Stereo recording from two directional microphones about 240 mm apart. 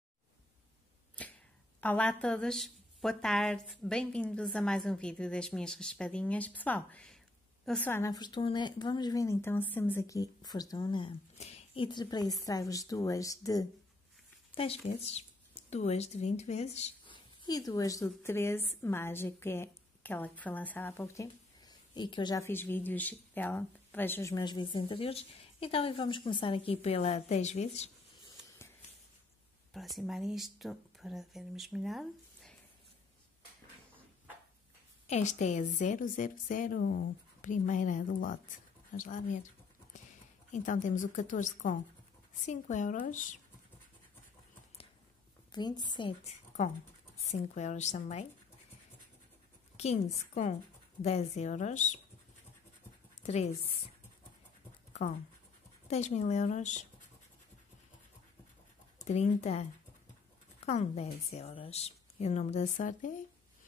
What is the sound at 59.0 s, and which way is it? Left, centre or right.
Speech, left.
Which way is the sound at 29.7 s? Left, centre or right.
Centre.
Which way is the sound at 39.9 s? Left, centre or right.
Left.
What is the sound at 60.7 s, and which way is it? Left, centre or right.
Speech, left.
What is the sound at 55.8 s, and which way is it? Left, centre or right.
Speech, left.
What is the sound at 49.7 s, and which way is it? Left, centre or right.
Speech, left.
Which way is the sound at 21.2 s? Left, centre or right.
Centre.